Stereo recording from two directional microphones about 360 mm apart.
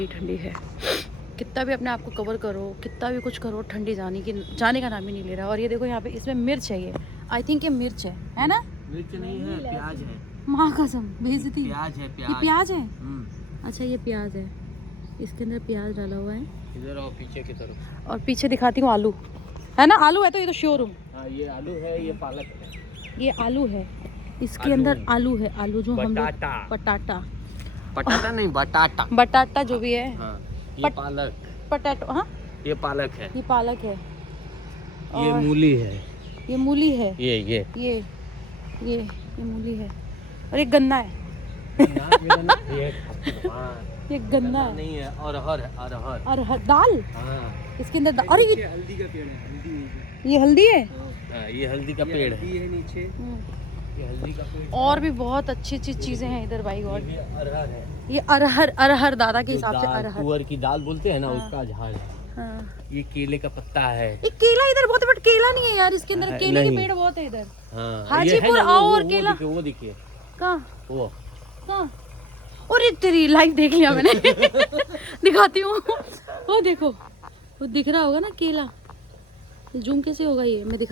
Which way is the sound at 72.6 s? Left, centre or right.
Centre.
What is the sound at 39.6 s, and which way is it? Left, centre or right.
Speech, centre.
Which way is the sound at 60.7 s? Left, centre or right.
Left.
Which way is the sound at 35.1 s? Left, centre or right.
Centre.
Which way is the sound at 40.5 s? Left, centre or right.
Centre.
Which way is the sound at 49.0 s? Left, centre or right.
Right.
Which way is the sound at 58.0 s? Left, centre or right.
Centre.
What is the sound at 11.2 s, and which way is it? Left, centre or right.
Speech, centre.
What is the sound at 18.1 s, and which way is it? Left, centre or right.
Speech, centre.